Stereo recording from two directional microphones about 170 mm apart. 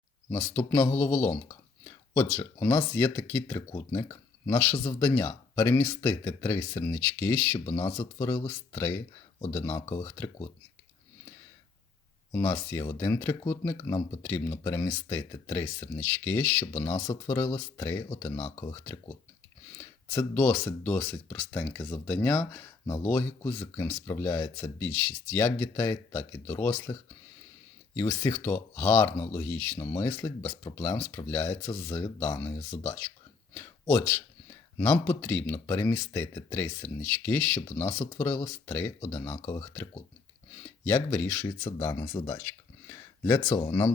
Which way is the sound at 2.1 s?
5° left (ahead or behind).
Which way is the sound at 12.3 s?
20° left (ahead or behind).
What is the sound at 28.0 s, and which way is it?
Speech, 25° left (ahead or behind).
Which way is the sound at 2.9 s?
10° left (ahead or behind).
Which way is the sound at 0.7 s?
25° left (ahead or behind).